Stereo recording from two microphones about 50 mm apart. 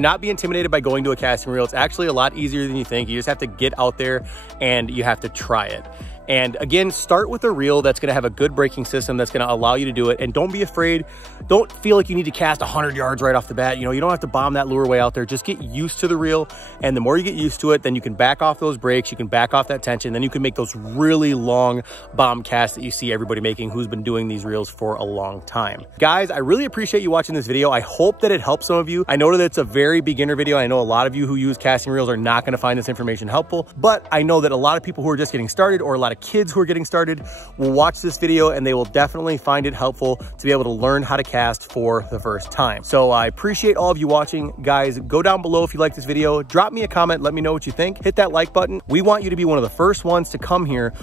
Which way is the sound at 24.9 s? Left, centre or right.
Left.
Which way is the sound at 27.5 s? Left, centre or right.
Left.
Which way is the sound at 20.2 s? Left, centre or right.
Left.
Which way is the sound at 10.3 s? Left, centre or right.
Left.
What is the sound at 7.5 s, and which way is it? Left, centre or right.
Speech, left.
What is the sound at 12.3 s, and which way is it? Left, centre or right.
Speech, left.